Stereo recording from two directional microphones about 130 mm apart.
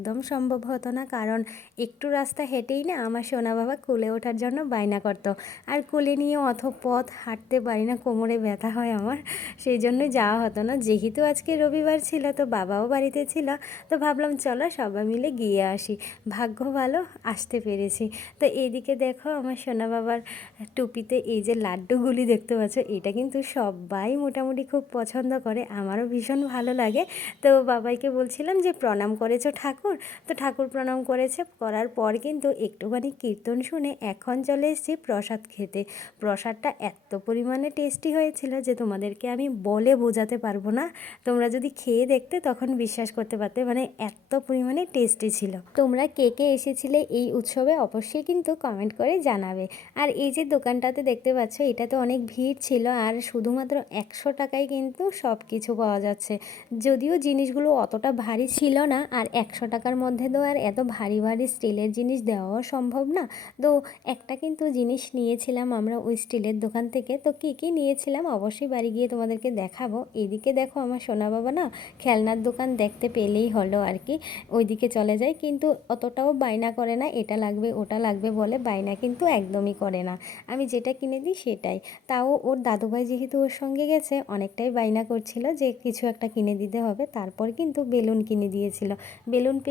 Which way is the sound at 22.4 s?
15° left (ahead or behind).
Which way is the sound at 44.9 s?
20° left (ahead or behind).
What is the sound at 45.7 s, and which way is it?
A woman's voice, 35° left (ahead or behind).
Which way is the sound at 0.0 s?
30° left (ahead or behind).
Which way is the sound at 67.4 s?
35° left (ahead or behind).